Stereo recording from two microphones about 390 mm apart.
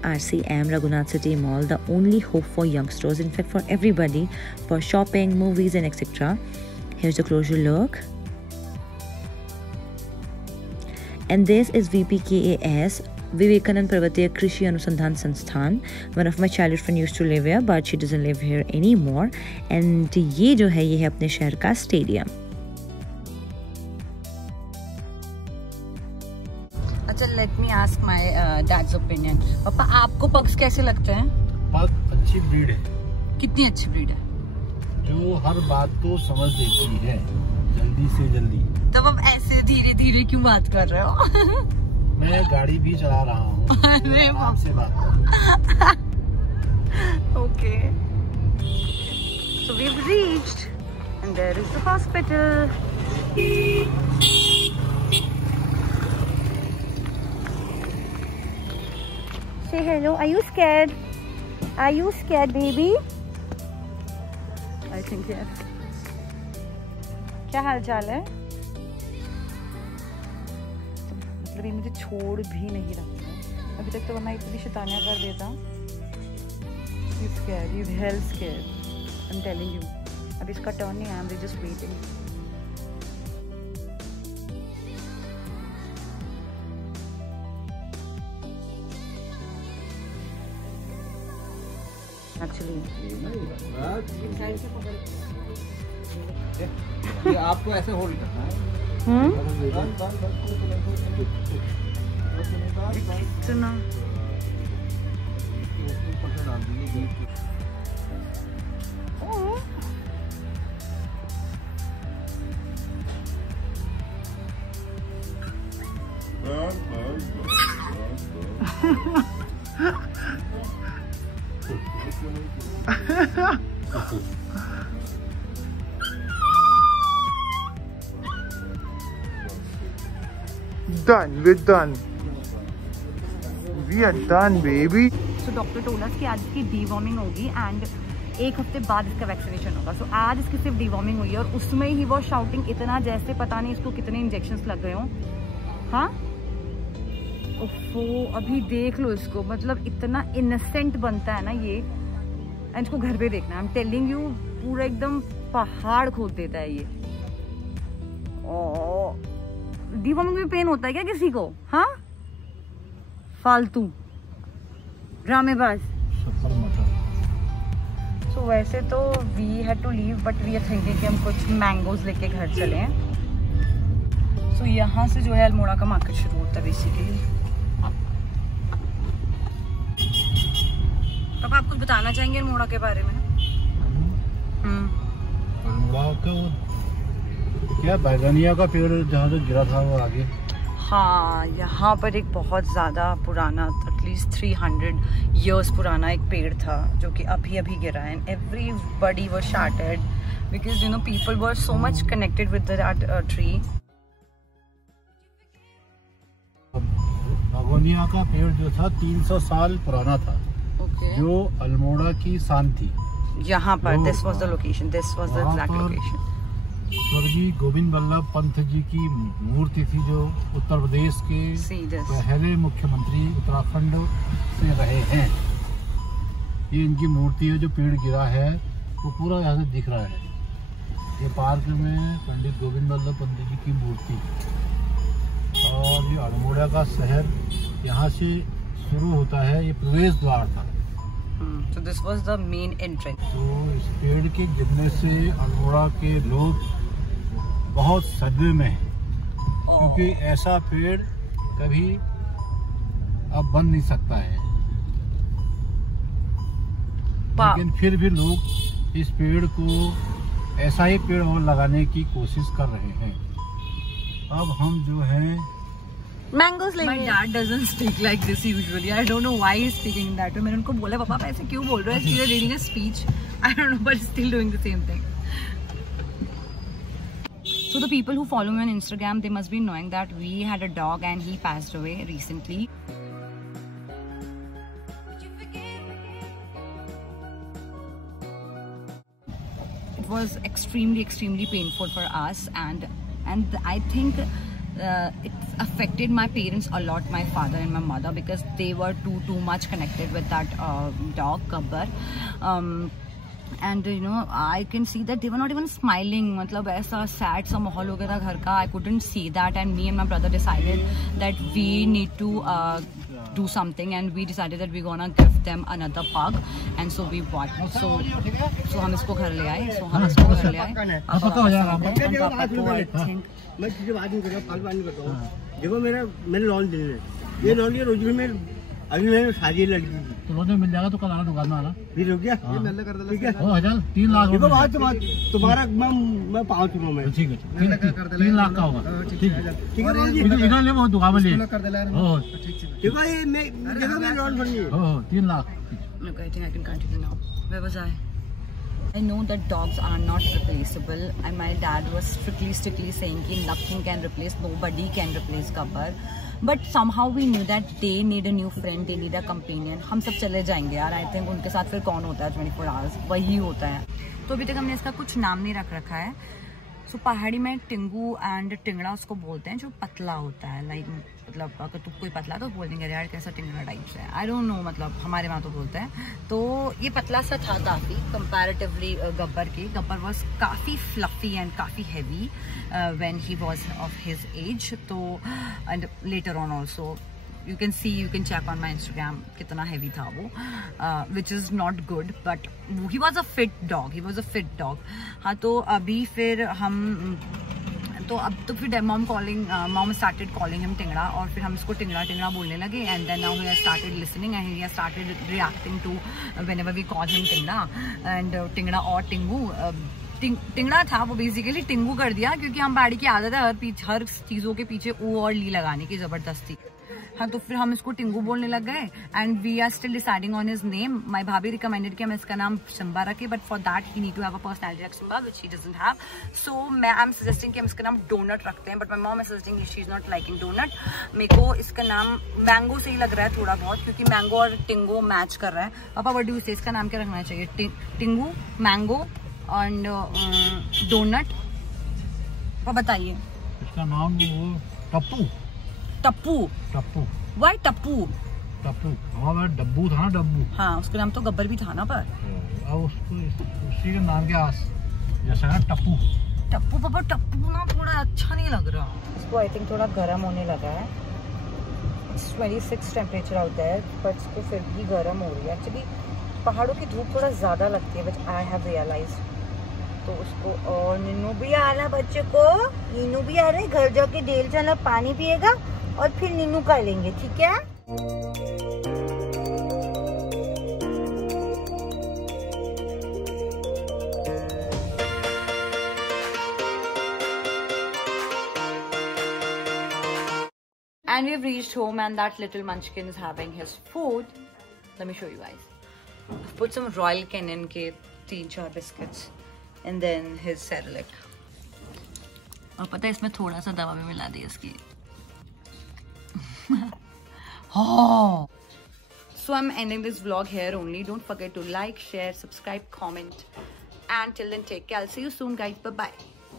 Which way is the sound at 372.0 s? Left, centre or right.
Centre.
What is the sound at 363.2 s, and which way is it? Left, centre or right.
A woman's voice, centre.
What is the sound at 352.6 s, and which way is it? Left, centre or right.
Speech, centre.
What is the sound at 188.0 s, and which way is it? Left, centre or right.
Speech, left.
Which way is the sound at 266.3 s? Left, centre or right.
Centre.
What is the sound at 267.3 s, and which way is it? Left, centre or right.
Speech, centre.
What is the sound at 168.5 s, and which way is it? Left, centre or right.
Speech, centre.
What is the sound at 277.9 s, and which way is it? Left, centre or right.
Speech, centre.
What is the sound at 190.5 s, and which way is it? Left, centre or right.
Speech, centre.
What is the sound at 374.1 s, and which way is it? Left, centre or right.
A woman's voice, centre.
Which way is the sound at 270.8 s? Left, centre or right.
Centre.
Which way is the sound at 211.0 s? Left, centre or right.
Centre.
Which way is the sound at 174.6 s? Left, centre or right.
Centre.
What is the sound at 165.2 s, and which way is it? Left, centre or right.
Speech, centre.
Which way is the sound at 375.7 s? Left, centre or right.
Centre.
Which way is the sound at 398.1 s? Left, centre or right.
Centre.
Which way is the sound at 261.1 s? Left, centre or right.
Left.